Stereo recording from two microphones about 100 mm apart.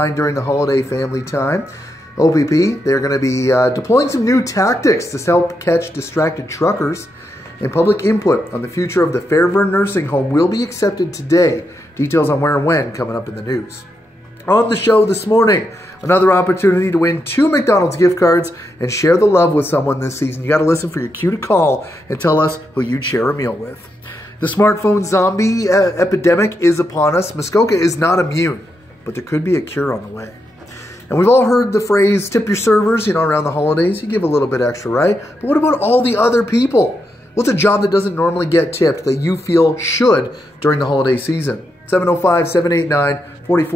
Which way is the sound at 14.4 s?
25° left (ahead or behind).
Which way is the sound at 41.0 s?
20° left (ahead or behind).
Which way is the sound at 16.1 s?
20° left (ahead or behind).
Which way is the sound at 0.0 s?
30° left (ahead or behind).